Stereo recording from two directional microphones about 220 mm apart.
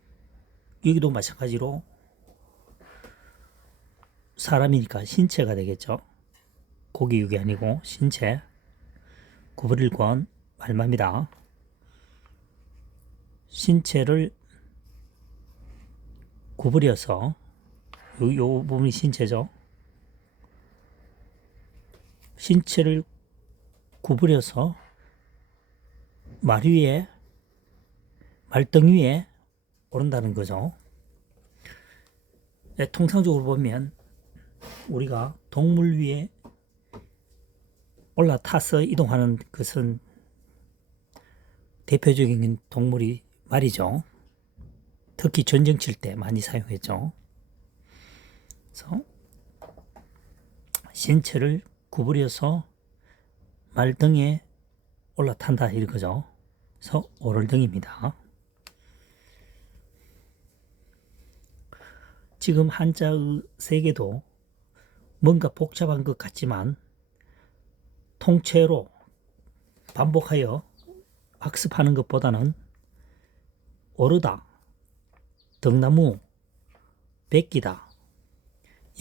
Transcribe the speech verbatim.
여기도 마찬가지로 사람이니까 신체가 되겠죠. 고기 육이 아니고 신체. 구부릴 권 말마입니다. 신체를 구부려서 요, 요 부분이 신체죠. 신체를 구부려서 말 위에 말등 위에 오른다는 거죠. 네, 통상적으로 보면 우리가 동물 위에 올라타서 이동하는 것은 대표적인 동물이 말이죠. 특히 전쟁 칠 때 많이 사용했죠. 그래서 신체를 구부려서 말등에 올라탄다 이거죠. 그래서 오를등입니다. 지금 한자의 세계도 뭔가 복잡한 것 같지만 통째로 반복하여 학습하는 것보다는 오르다, 등나무, 베끼다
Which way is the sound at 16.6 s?
50° right (ahead or behind).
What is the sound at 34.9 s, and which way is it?
Speech, 55° right (ahead or behind).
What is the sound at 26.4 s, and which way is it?
Speech, 50° right (ahead or behind).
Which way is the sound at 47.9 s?
55° right (ahead or behind).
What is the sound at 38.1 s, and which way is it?
Speech, 55° right (ahead or behind).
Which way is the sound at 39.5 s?
55° right (ahead or behind).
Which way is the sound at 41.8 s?
55° right (ahead or behind).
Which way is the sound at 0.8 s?
55° right (ahead or behind).